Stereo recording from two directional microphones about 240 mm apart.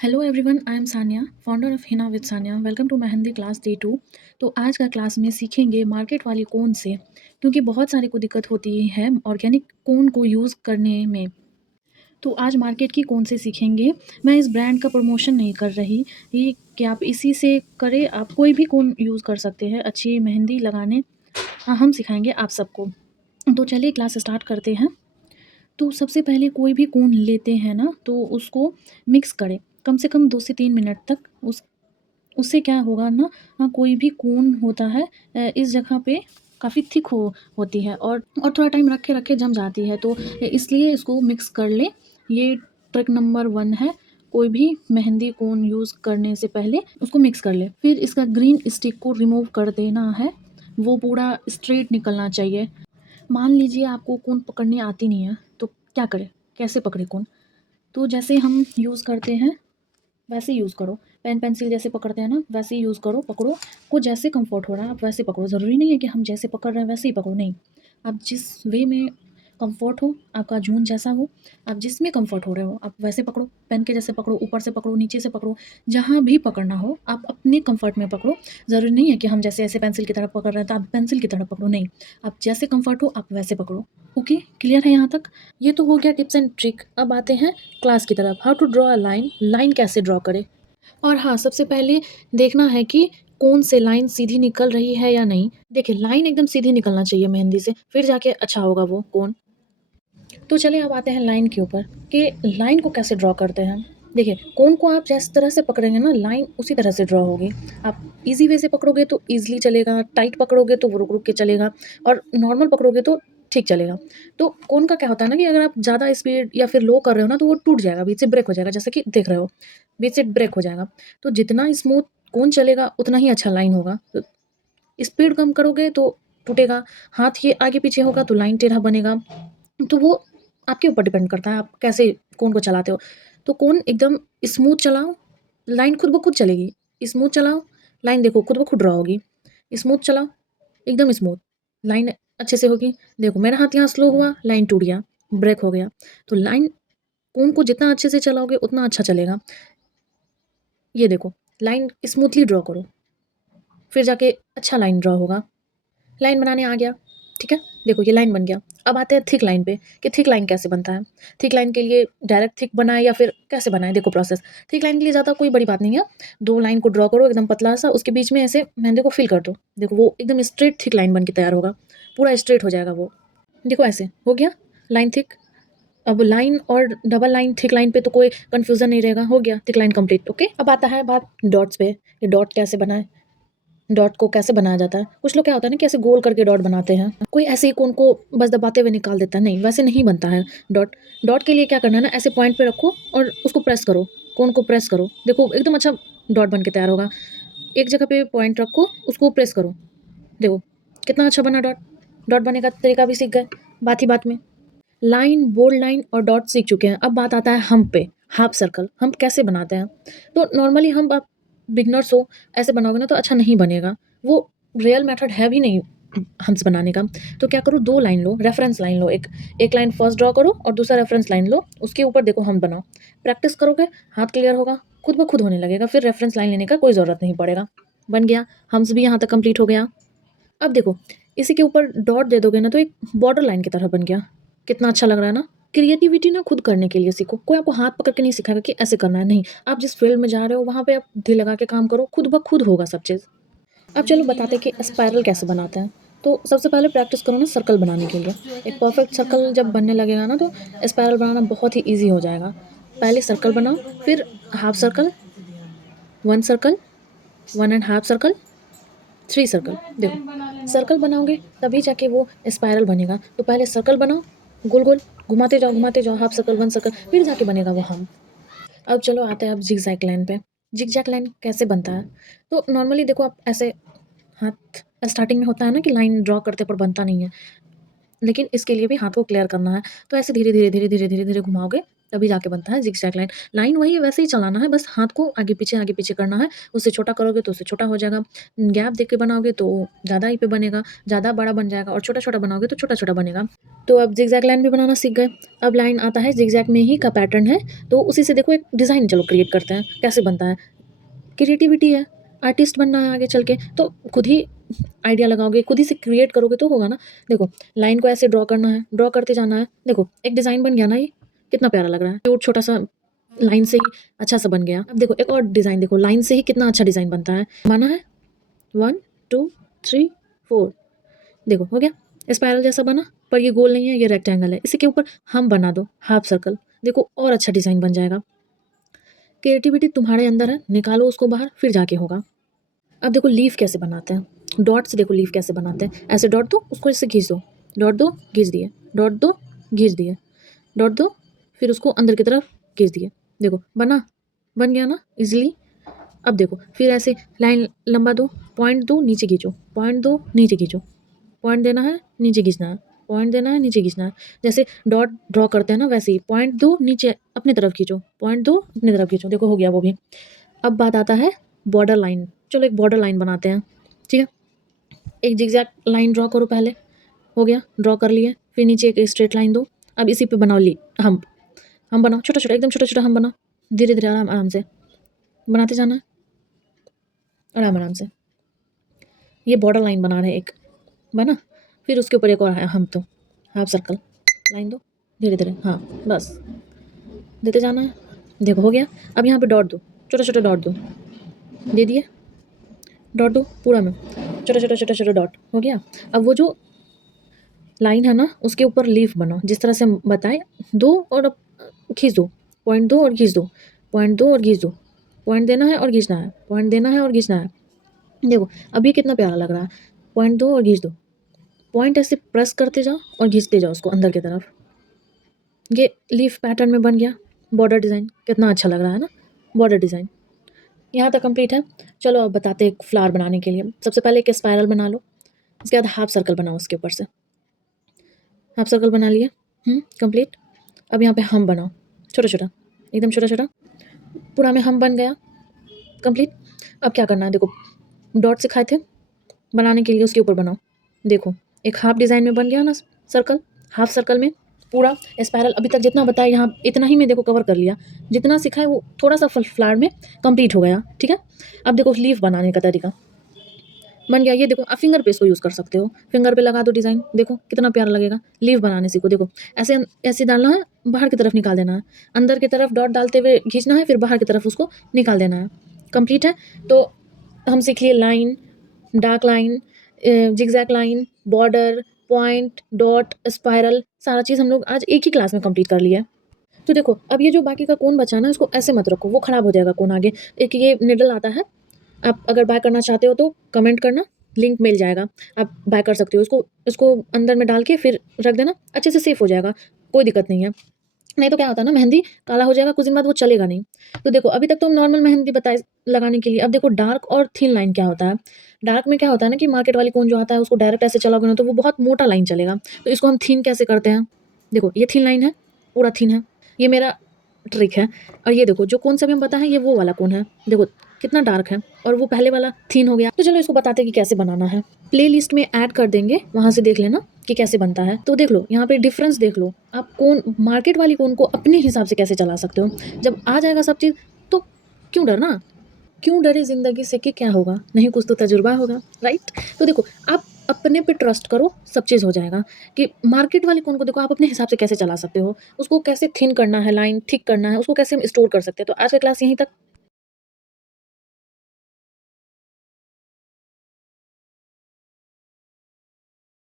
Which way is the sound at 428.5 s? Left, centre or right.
Right.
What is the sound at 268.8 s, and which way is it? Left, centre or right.
Speech, right.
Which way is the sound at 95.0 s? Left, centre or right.
Right.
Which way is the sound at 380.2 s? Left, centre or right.
Right.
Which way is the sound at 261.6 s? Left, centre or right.
Right.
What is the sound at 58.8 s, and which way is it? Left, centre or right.
Speech, right.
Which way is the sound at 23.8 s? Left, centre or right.
Right.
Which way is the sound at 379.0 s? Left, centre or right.
Right.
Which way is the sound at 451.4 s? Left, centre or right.
Right.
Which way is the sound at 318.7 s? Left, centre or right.
Right.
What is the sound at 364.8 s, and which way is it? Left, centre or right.
A woman's voice, right.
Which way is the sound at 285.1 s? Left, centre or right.
Right.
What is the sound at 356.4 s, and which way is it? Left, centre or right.
Speech, right.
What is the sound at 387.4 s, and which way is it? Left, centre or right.
Speech, right.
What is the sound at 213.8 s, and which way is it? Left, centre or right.
Speech, right.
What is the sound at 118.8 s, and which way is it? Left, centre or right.
Speech, right.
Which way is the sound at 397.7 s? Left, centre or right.
Right.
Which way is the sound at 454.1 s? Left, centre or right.
Right.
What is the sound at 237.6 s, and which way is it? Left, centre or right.
A woman's voice, right.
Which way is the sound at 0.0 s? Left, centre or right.
Right.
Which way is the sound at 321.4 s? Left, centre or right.
Right.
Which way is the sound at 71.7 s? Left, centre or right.
Right.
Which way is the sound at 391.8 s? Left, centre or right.
Right.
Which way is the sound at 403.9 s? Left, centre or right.
Right.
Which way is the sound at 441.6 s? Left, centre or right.
Right.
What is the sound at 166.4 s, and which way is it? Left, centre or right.
Speech, right.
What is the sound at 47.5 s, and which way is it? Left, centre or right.
A woman's voice, right.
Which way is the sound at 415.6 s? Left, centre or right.
Right.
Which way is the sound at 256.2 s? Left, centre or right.
Right.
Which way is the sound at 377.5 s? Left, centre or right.
Right.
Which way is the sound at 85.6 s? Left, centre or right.
Right.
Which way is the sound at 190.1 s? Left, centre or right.
Right.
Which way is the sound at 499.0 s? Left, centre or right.
Right.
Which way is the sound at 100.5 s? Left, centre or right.
Right.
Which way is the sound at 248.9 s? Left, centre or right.
Right.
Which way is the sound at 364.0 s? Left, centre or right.
Right.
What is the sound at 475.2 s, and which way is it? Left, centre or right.
Speech, right.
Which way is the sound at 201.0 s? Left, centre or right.
Right.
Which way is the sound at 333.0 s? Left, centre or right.
Right.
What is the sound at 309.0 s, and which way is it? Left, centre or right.
A woman's voice, right.